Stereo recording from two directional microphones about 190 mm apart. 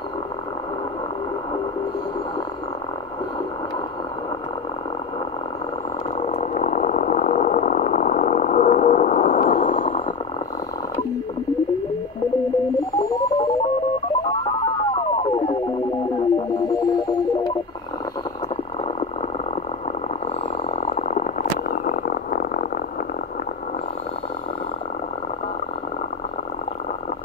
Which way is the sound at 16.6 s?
20° left (ahead or behind).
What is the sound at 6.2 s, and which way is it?
Effects unit, 40° left (ahead or behind).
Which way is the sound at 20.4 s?
35° left (ahead or behind).